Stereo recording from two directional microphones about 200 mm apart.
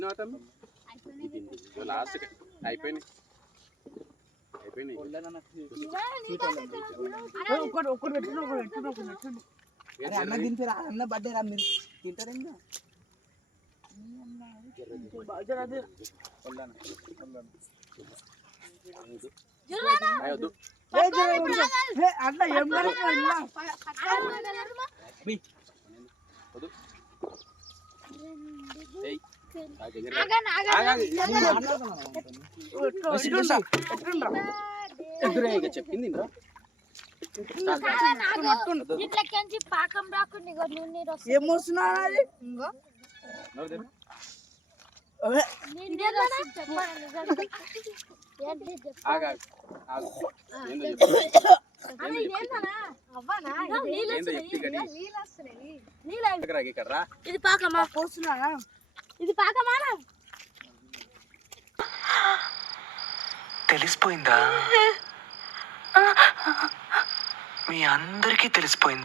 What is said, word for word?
Last అయిపోయింది అయిపోయింది అన్న తింటే అన్న బర్త్డే రా మీరు తింటారు ఇంకా అట్లా ఏం చెప్పింది పాకం రాకుండా ఏమొస్తున్నా ఇది పాకమా పోస్తున్నా ఇది పాకమా తెలిసిపోయిందా మీ అందరికీ తెలిసిపోయిందా?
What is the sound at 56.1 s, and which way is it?
Speech, 5° left (ahead or behind).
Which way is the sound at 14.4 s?
15° right (ahead or behind).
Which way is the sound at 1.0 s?
15° right (ahead or behind).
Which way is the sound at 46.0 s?
5° right (ahead or behind).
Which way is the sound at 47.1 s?
15° right (ahead or behind).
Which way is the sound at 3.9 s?
5° left (ahead or behind).